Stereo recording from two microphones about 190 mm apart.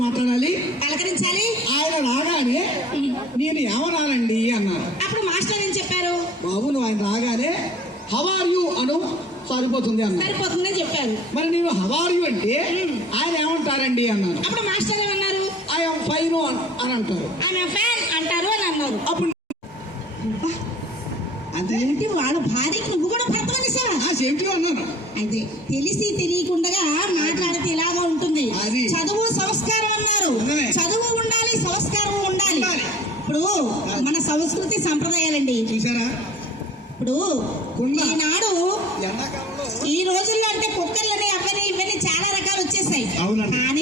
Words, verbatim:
మాట్లాడాలి, పలకరించాలి. ఆయన రాగానే నేను ఏమన్నానండి అన్నారు. అప్పుడు మాస్టర్ ఏం చెప్పారు? బాబు నువ్వు ఆయన రాగానే హౌ ఆర్ యూ అను సరిపోతుంది అన్న. సరిపోతుందని చెప్పారు. మరి నేను హౌ ఆర్ యూ అంటే ఆయన ఏమంటారండి అన్నాను. అప్పుడు మాస్టర్ ఏమన్నారు? ఐఎమ్ ఫైన్ అని అంటారు. ఐఎమ్ ఫైన్ అంటారు అని అన్నారు. అప్పుడు అదేంటి వాళ్ళ భార్యకి నువ్వు కూడా భర్తనిసావా? సేఫ్టీ అన్నాను. అయితే తెలిసి తెలియకుండా మాట్లాడితే ఇలాగా ఉంటుంది. చదువు సంస్కారం అన్నారు. చదువు ఉండాలి, సంస్కారం ఉండాలి. ఇప్పుడు మన సంస్కృతి సంప్రదాయాలండి చూసారా. ఇప్పుడు ఈనాడు ఈ రోజుల్లో అంటే కుక్కర్లని అవన్నీ ఇవన్నీ చాలా రకాలు వచ్చేసాయి. కానీ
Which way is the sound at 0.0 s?
30° left (ahead or behind).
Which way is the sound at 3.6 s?
30° left (ahead or behind).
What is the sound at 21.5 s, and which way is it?
Speech, 35° left (ahead or behind).